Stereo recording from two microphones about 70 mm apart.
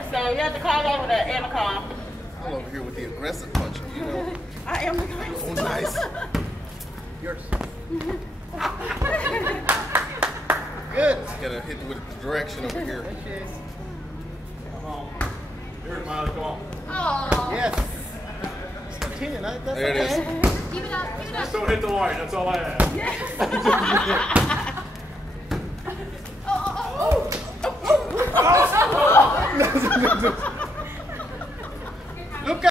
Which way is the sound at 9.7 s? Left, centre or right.
Centre.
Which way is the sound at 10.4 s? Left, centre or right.
Centre.